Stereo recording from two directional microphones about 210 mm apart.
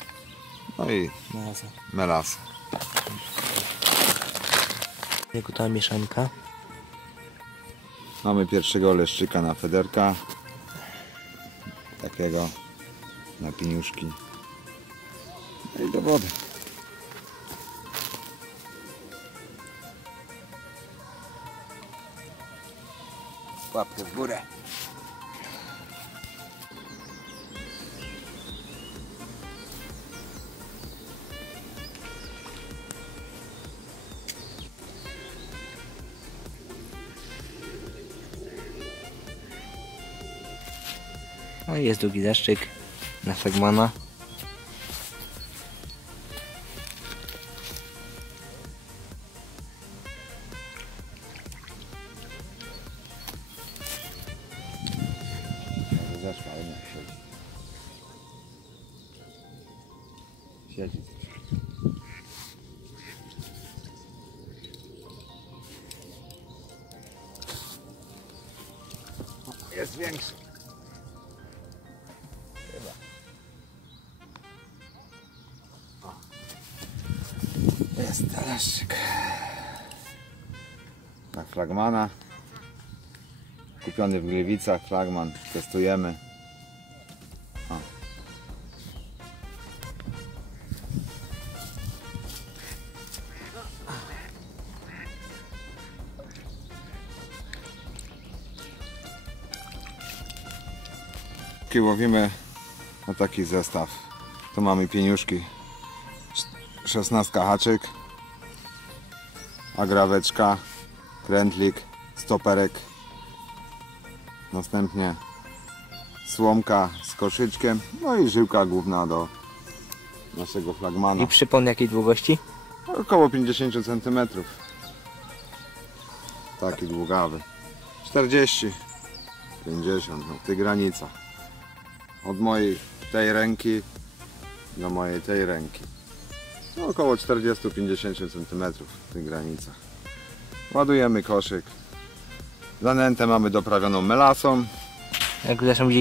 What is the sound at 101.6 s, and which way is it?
Speech, 35° left (ahead or behind).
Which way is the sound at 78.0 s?
20° right (ahead or behind).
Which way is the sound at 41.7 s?
15° left (ahead or behind).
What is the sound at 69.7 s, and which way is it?
Speech, 5° right (ahead or behind).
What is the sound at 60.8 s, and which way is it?
Music, 40° right (ahead or behind).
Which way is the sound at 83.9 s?
30° right (ahead or behind).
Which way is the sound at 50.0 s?
Centre (ahead or behind).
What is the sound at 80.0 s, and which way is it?
Vehicle, centre (ahead or behind).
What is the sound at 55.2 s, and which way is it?
Insect, centre (ahead or behind).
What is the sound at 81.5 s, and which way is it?
Speech, 30° right (ahead or behind).